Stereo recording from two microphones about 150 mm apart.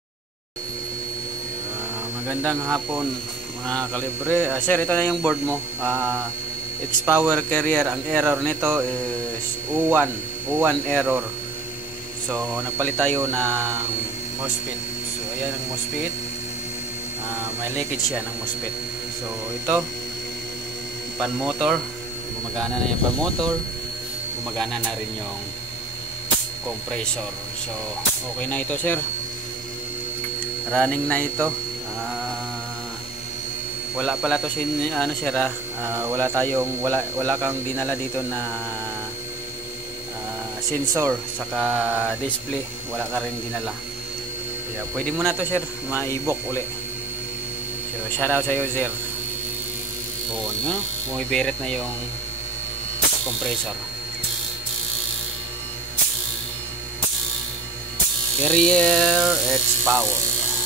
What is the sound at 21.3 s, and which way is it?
Speech, 20° right (ahead or behind).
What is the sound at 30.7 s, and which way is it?
Mantra, 5° left (ahead or behind).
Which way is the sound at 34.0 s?
Centre (ahead or behind).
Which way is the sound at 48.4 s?
10° left (ahead or behind).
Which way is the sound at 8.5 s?
10° right (ahead or behind).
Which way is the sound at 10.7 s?
5° left (ahead or behind).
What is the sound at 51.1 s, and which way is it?
Speech, 5° left (ahead or behind).